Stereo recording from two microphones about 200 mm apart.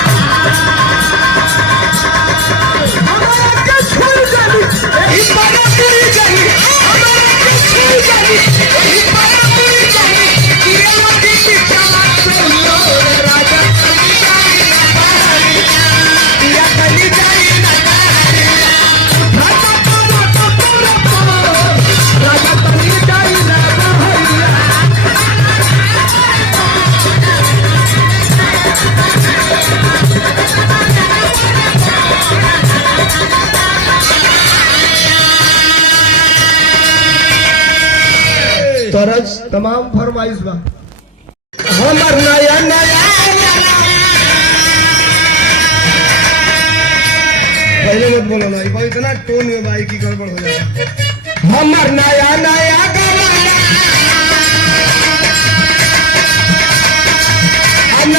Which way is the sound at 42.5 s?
35° left (ahead or behind).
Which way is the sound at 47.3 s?
40° left (ahead or behind).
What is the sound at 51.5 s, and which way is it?
A man's voice, 40° left (ahead or behind).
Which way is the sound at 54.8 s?
40° left (ahead or behind).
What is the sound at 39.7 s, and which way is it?
A man's voice, 65° left (ahead or behind).